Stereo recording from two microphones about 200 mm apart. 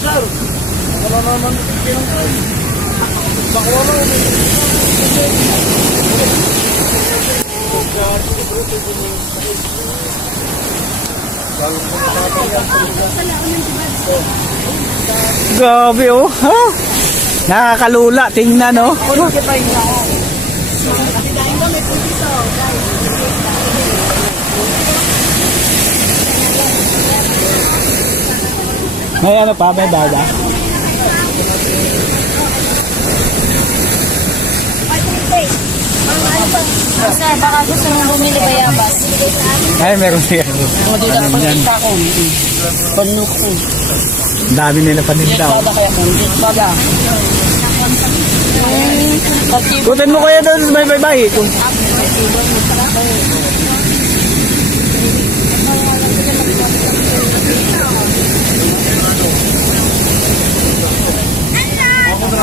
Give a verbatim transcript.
Sir, wala naman pinangkay. Bakwala ko may grabe oh, ha? Nakakalula, tingnan oh. May ano pa, may bada? Sir, baka gusto nyo bumili bayabas. Ay, meron siya. O, dito ako kita ko. Panok ko. Dami nila panindaw. Jet bada kaya ko, jet bada. Kutin mo kaya doon, may bye-bye.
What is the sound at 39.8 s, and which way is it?
Speech, 5° left (ahead or behind).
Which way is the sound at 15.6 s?
5° right (ahead or behind).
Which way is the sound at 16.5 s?
5° left (ahead or behind).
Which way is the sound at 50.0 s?
10° right (ahead or behind).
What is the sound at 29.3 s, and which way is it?
Speech, 30° right (ahead or behind).